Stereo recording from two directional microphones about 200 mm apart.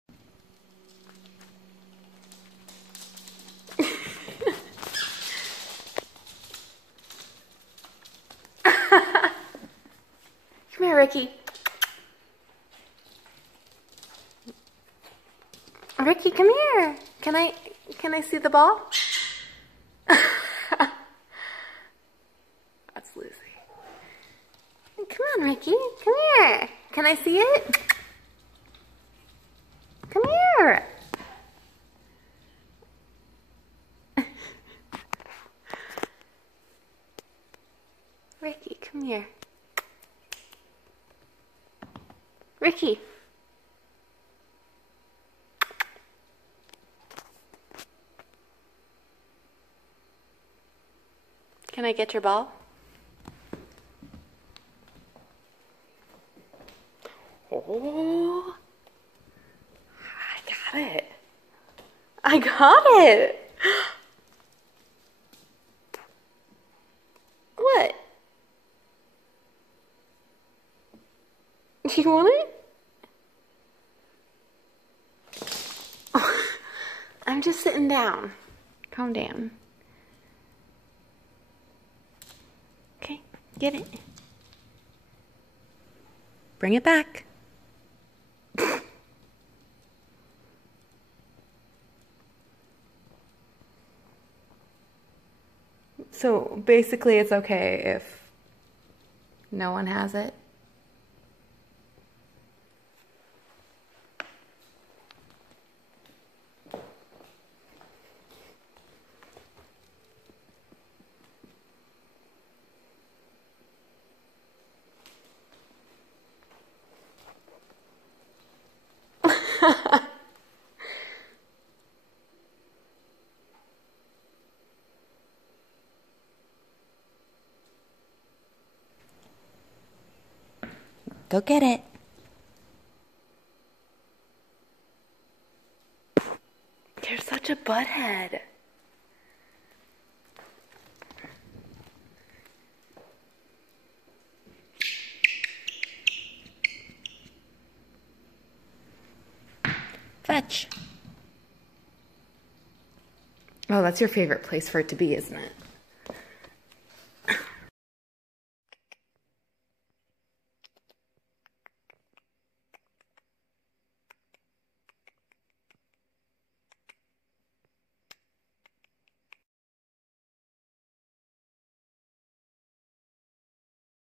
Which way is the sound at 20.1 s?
15° left (ahead or behind).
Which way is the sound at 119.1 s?
20° right (ahead or behind).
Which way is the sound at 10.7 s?
15° left (ahead or behind).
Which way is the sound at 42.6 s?
10° right (ahead or behind).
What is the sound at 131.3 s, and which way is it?
A woman's voice, centre (ahead or behind).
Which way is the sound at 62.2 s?
Centre (ahead or behind).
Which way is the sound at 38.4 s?
15° right (ahead or behind).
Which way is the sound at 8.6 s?
10° left (ahead or behind).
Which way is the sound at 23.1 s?
15° left (ahead or behind).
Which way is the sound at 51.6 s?
5° right (ahead or behind).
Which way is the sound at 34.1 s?
15° left (ahead or behind).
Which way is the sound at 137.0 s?
Centre (ahead or behind).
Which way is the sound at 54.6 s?
5° left (ahead or behind).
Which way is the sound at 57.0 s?
Centre (ahead or behind).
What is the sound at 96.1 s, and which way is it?
A woman's voice, 10° right (ahead or behind).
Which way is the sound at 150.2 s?
Centre (ahead or behind).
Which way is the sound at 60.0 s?
15° right (ahead or behind).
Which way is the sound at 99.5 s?
15° right (ahead or behind).